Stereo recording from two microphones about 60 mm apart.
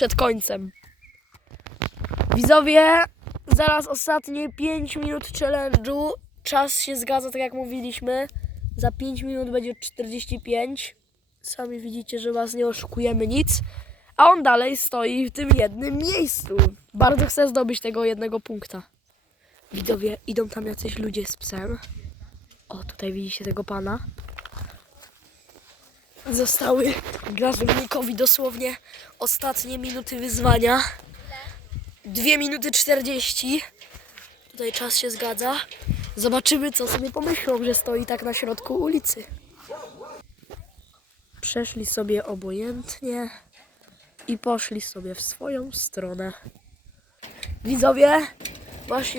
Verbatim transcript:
przed końcem. Widzowie, zaraz ostatnie pięć minut challenge'u. Czas się zgadza, tak jak mówiliśmy. Za pięć minut będzie czterdzieści pięć. Sami widzicie, że was nie oszukujemy nic. A on dalej stoi w tym jednym miejscu. Bardzo chcę zdobyć tego jednego punkta. Widzowie, idą tam jacyś ludzie z psem. O, tutaj widzicie tego pana. Zostały Glazurnikowi dosłownie ostatnie minuty wyzwania. dwie minuty czterdzieści. Tutaj czas się zgadza. Zobaczymy, co sobie pomyślą, że stoi tak na środku ulicy. Przeszli sobie obojętnie i poszli sobie w swoją stronę. Widzowie, właśnie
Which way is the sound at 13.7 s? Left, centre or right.
Left.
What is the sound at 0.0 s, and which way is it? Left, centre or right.
A woman's voice, centre.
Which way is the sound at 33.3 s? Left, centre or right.
Centre.